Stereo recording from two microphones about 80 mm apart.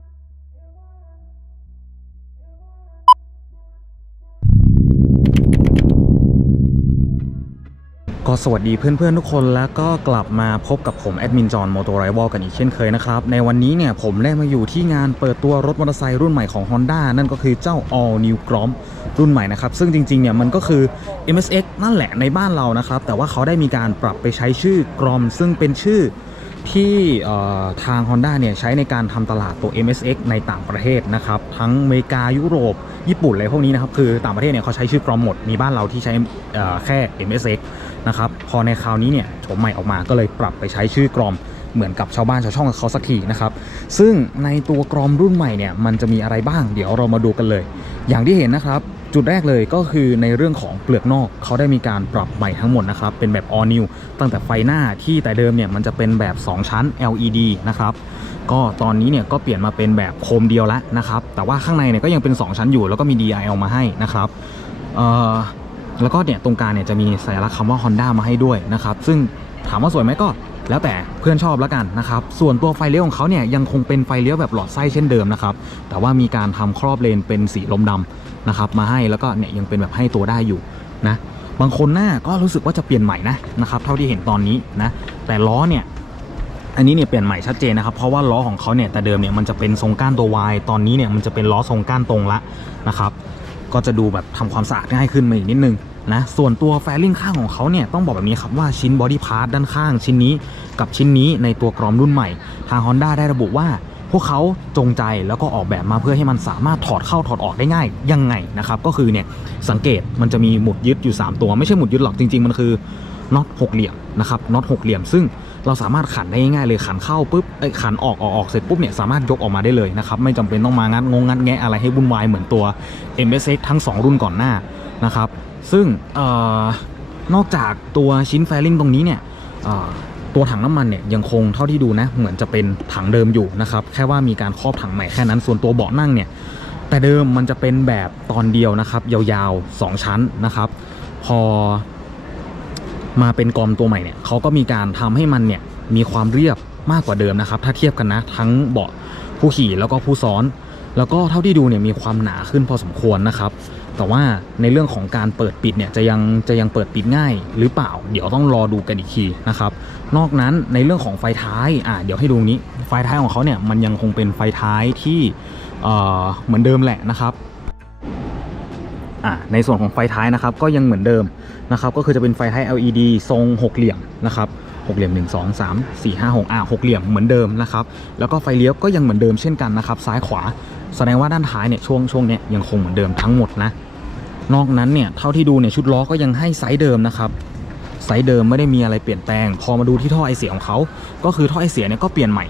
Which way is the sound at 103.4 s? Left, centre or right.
Right.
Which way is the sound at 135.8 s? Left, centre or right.
Right.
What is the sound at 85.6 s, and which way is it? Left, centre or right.
Speech, right.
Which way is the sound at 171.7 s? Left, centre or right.
Centre.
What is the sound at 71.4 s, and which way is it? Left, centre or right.
Speech, right.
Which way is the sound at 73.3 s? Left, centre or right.
Right.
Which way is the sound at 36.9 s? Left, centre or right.
Left.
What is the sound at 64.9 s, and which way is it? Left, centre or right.
Speech, right.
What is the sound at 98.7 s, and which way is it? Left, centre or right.
Speech, right.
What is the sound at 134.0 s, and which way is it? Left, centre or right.
Speech, right.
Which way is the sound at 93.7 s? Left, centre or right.
Right.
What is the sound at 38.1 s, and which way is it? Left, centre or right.
Speech, right.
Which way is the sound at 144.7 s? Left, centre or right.
Right.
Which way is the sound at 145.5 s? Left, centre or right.
Left.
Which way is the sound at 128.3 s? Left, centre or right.
Right.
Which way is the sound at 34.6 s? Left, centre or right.
Right.